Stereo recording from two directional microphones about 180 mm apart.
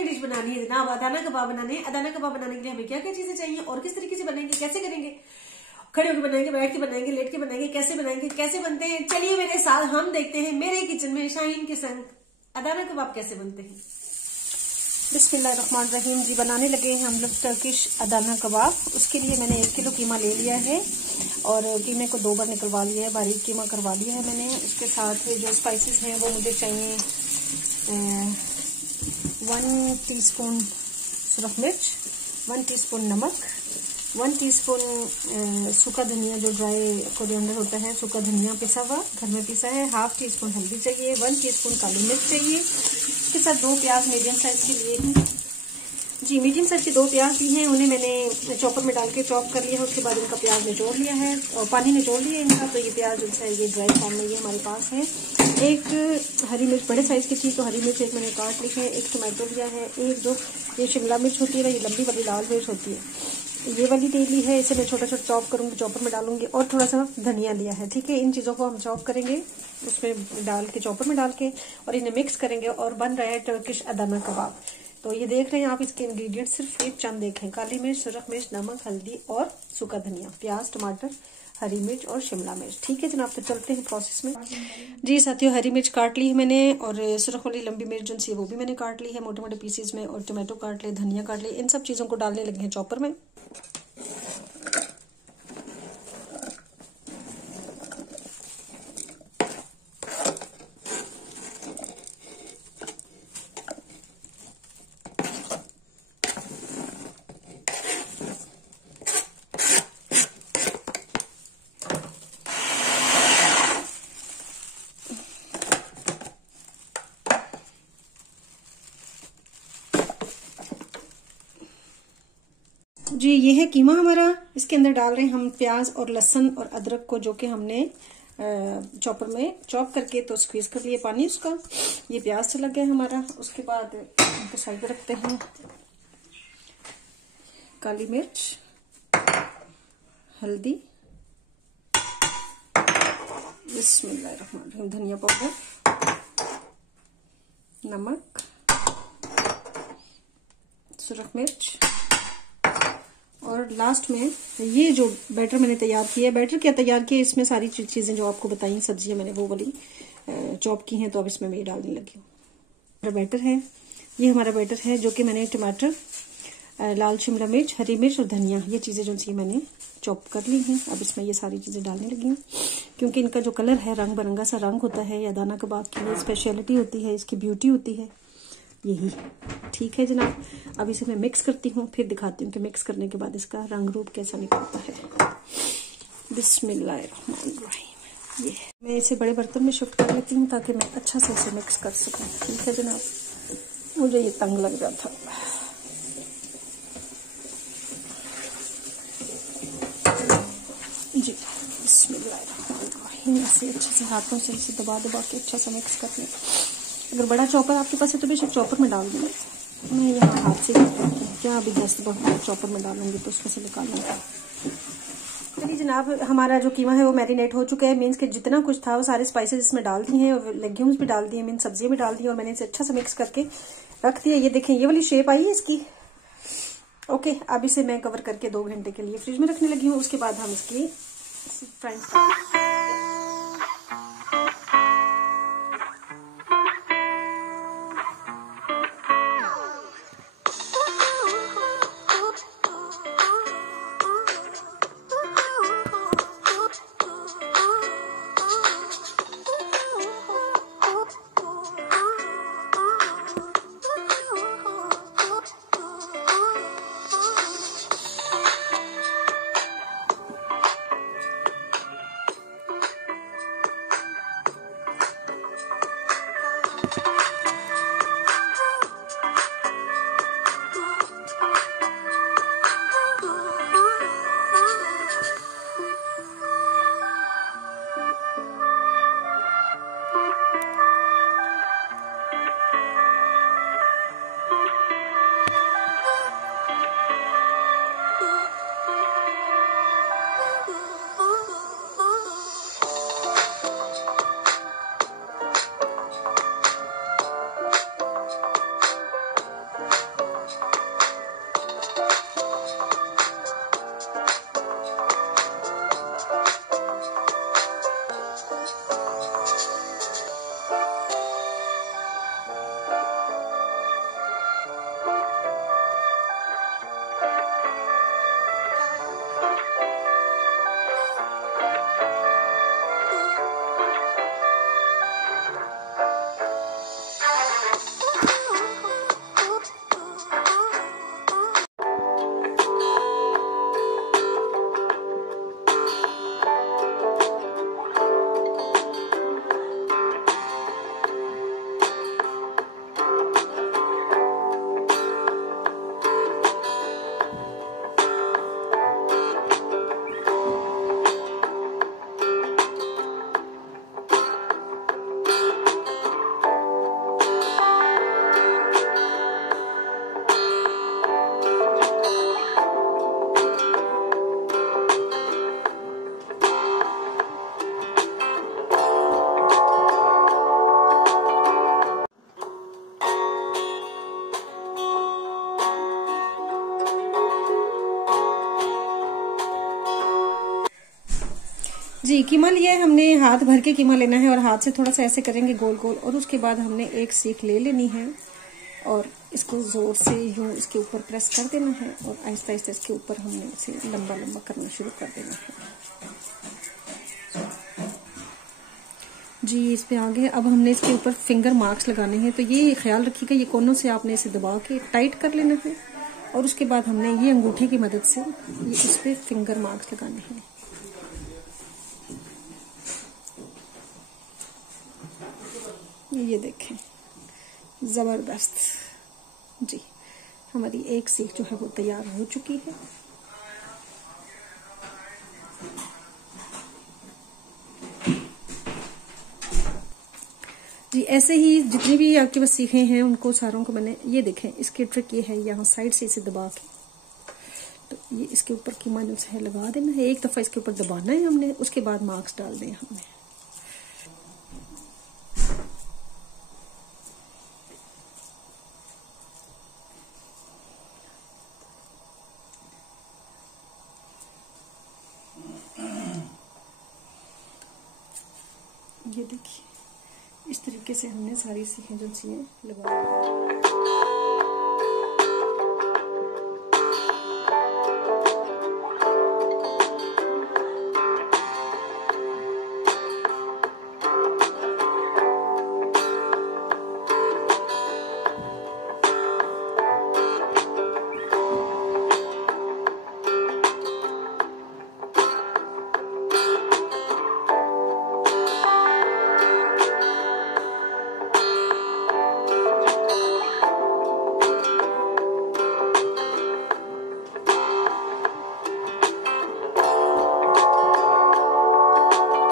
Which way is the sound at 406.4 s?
45° right (ahead or behind).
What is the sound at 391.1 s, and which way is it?
Speech, 50° right (ahead or behind).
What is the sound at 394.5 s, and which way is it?
Speech, 55° right (ahead or behind).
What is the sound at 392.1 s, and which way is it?
Speech, 35° right (ahead or behind).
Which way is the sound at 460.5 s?
45° right (ahead or behind).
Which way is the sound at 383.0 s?
45° right (ahead or behind).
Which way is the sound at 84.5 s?
5° right (ahead or behind).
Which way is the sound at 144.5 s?
45° right (ahead or behind).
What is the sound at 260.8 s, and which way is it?
Music, 45° right (ahead or behind).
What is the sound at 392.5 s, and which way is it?
Speech, 50° right (ahead or behind).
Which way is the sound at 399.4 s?
55° right (ahead or behind).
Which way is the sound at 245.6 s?
40° right (ahead or behind).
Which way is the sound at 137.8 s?
50° right (ahead or behind).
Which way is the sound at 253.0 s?
45° right (ahead or behind).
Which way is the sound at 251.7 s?
90° right.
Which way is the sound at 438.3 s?
55° right (ahead or behind).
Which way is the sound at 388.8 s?
45° right (ahead or behind).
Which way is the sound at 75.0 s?
5° right (ahead or behind).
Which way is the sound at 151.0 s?
45° right (ahead or behind).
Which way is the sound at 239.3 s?
45° right (ahead or behind).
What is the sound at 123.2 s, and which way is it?
Speech, 40° right (ahead or behind).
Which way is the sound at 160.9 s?
50° right (ahead or behind).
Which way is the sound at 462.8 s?
30° right (ahead or behind).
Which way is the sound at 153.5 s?
50° right (ahead or behind).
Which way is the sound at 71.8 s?
Centre (ahead or behind).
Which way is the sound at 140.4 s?
45° right (ahead or behind).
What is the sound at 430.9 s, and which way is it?
Speech, 60° right (ahead or behind).